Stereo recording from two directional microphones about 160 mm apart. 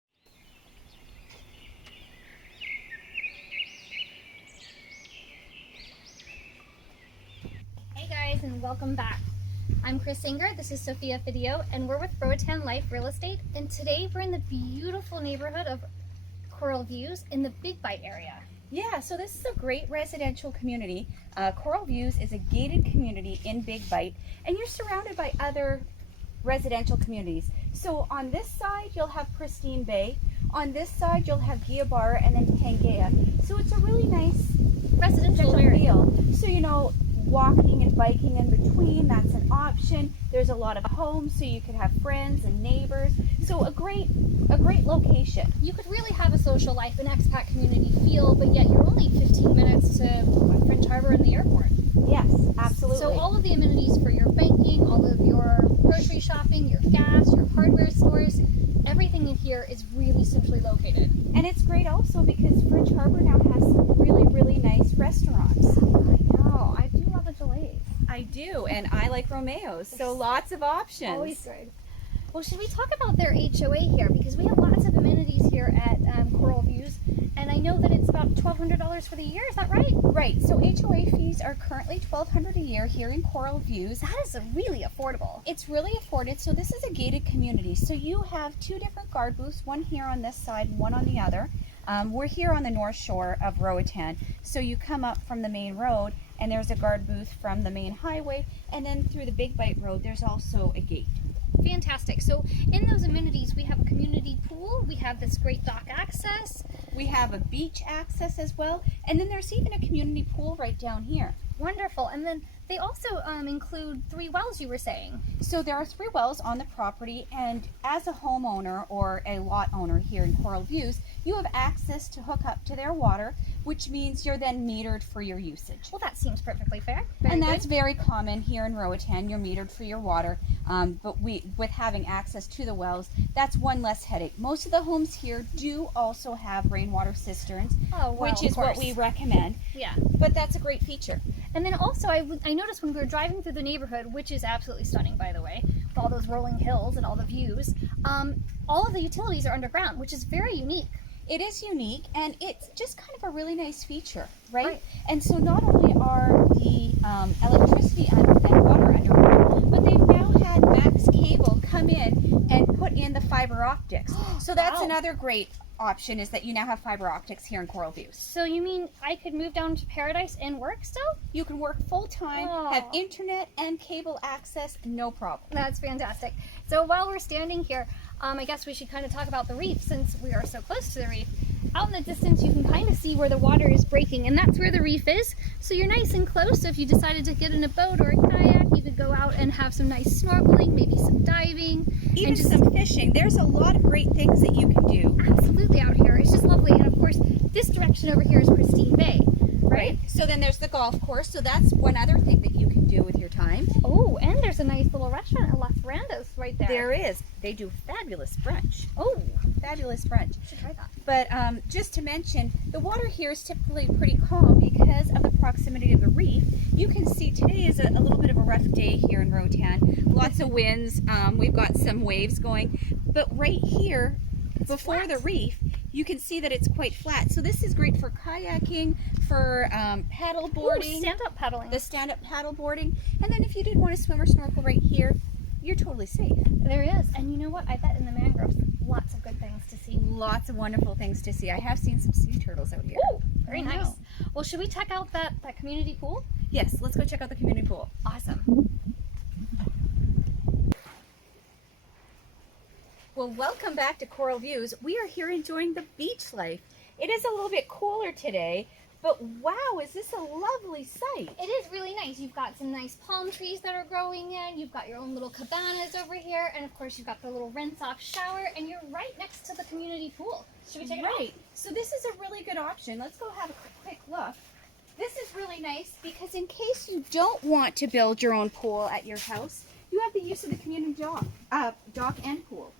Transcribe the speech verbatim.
And welcome back. I'm Chris Singer, this is Sophia Fidio, and we're with Roatan Life Real Estate, and today we're in the beautiful neighborhood of Coral Views in the Big Bite area. Yeah, so this is a great residential community. Uh, Coral Views is a gated community in Big Bite, and you're surrounded by other residential communities. So on this side you'll have Pristine Bay, on this side you'll have Guiabara, and then Pangea. So it's a really nice residential area. So you know, walking and biking in between, that's an option. There's a lot of homes, so you could have friends and neighbors. So a great a great location. You could really have a social life, an expat community feel, but yet you're only fifteen minutes to what, French Harbor and the airport. Yes, absolutely. So all of the amenities for your banking, all of your grocery shopping, your gas, your hardware stores, everything in here is really centrally located. And it's great also because French Harbor now has some really, really nice restaurants. I know, I do love a delays. I do, and I like Romeo's, so lots of options. Always good. Well, should we talk about their H O A here? Because we have lots of amenities here at um, Coral Views, and I know that it's about twelve hundred dollars for the year, is that right? Right, so H O A fees are currently twelve hundred dollars a year here in Coral Views. That is really affordable. It's really affordable. So this is a gated community, so you have two different guard booths, one here on this side and one on the other. Um, we're here on the north shore of Roatan, so you come up from the main road and there's a guard booth from the main highway, and then through the Big Bite Road there's also a gate. Fantastic. So in those amenities we have a community pool, we have this great dock access, we have a beach access as well, and then there's even a community pool right down here. Wonderful. And then they also um, include three wells, you were saying. So there are three wells on the property, and as a homeowner or a lot owner here in Coral Views, you have access to hook up to their water, which means you're then metered for your usage. Well, that seems perfectly fair. Very and that's good. Very common here in Roatan. You're metered for your water, um, but we, with having access to the wells, that's one less headache. Most of the homes here do also have rainwater cisterns, oh, well, which is what we recommend. Yeah. But that's a great feature. And then also, I, I noticed when we were driving through the neighborhood, which is absolutely stunning, by the way, with all those rolling hills and all the views, um, all of the utilities are underground, which is very unique. It is unique, and it's just kind of a really nice feature, right? right. And so not only are the um, electricity and, and water underground, but they've now had Max Cable come in and put in the fiber optics. So that's wow. another great option, is that you now have fiber optics here in Coral Views. So you mean I could move down to Paradise and work still? You can work full-time, have internet and cable access, no problem. That's fantastic. So while we're standing here, um, I guess we should kind of talk about the reef, since we are so close to the reef. Out in the distance you can kind of see where the water is breaking, and that's where the reef is. So you're nice and close, so if you decided to get in a boat or a kayak, you could go out and have some nice snorkeling, maybe some diving. Even and just some fishing. There's a lot of great things that you can do. Absolutely out here. It's just lovely. And of course, this direction over here is Pristine Bay, right? right? So then there's the golf course, so that's one other thing that you can do with your time. Oh, and there's a nice little restaurant at Las Verandas right there. There is. They do fabulous brunch. Oh, fabulous brunch. You should try that. But um, just to mention, the water here is typically pretty calm because of the proximity of the reef. You can see today is a, a little bit of a rough day here in Roatan. Lots of winds. Um, we've got some waves going. But right here, it's before flat. the reef, you can see that it's quite flat. So this is great for kayaking, for um, paddle boarding. Ooh, stand-up paddling. The stand-up paddle boarding. And then if you did want to swim or snorkel right here, you're totally safe. There is. And you know what? I bet in the mangroves, lots of good things to see. Lots of wonderful things to see. I have seen some sea turtles out here. Ooh, very nice. Well, should we check out that, that community pool? Yes, let's go check out the community pool. Awesome. Well, welcome back to Coral Views. We are here enjoying the beach life. It is a little bit cooler today, but wow, is this a lovely sight? It is really nice. You've got some nice palm trees that are growing in. You've got your own little cabanas over here. And of course, you've got the little rinse-off shower. And you're right next to the community pool. Should we check it out? Right. So this is a really good option. Let's go have a quick look. This is really nice because in case you don't want to build your own pool at your house, you have the use of the community dock, uh, dock and pool.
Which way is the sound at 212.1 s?
20° left (ahead or behind).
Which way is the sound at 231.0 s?
10° left (ahead or behind).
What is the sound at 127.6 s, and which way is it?
Speech, 25° left (ahead or behind).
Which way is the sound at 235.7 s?
20° left (ahead or behind).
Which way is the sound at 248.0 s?
10° right (ahead or behind).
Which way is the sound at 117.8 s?
20° left (ahead or behind).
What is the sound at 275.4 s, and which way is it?
Speech, 5° right (ahead or behind).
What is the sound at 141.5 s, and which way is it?
A woman's voice, 15° right (ahead or behind).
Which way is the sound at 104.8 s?
60° left (ahead or behind).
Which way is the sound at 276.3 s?
20° left (ahead or behind).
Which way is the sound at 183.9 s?
55° right (ahead or behind).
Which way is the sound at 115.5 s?
20° left (ahead or behind).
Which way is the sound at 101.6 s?
70° left (ahead or behind).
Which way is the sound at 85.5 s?
30° left (ahead or behind).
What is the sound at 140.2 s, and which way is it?
Speech, 35° left (ahead or behind).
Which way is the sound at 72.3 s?
30° right (ahead or behind).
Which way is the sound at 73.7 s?
20° right (ahead or behind).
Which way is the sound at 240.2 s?
15° left (ahead or behind).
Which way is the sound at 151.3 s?
25° left (ahead or behind).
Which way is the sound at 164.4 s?
20° left (ahead or behind).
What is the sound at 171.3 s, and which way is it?
Speech, 30° left (ahead or behind).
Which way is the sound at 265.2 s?
30° left (ahead or behind).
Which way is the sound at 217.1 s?
45° left (ahead or behind).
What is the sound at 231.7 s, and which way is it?
Speech, 30° left (ahead or behind).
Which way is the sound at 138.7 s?
40° left (ahead or behind).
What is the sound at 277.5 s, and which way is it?
Speech, 70° left (ahead or behind).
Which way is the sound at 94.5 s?
15° left (ahead or behind).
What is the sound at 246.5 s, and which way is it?
Speech, 15° left (ahead or behind).